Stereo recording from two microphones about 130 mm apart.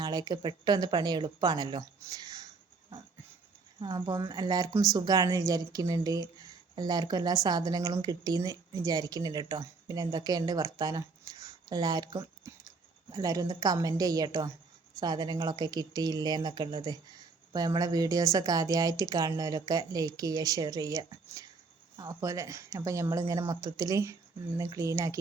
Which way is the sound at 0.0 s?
30° right (ahead or behind).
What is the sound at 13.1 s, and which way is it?
Speech, 25° right (ahead or behind).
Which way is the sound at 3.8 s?
30° right (ahead or behind).